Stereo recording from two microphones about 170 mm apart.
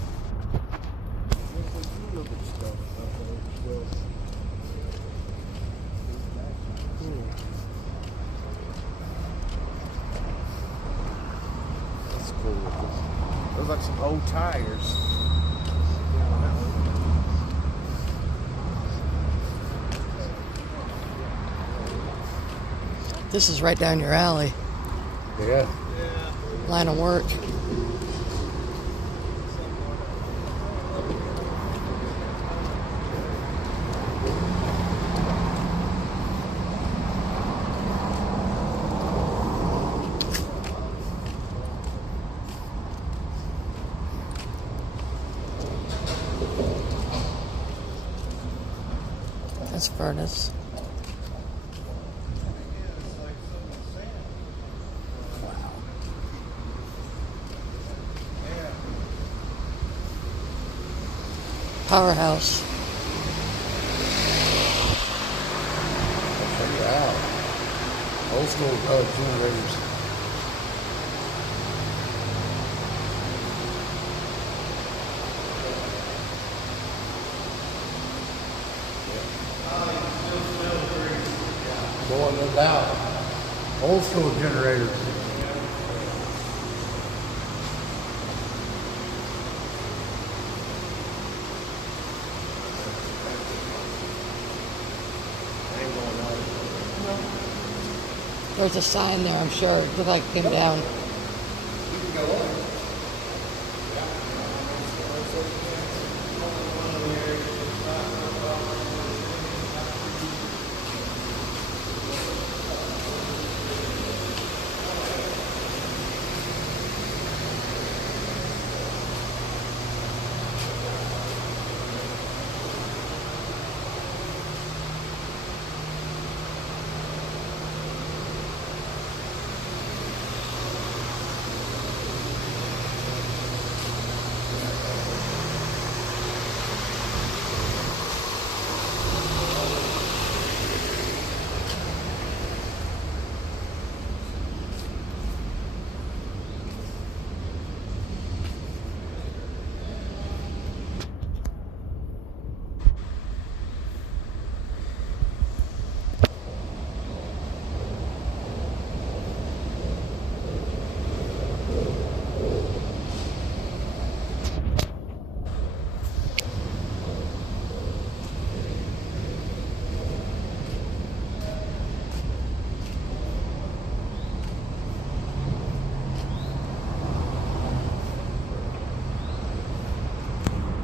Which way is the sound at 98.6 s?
40° right (ahead or behind).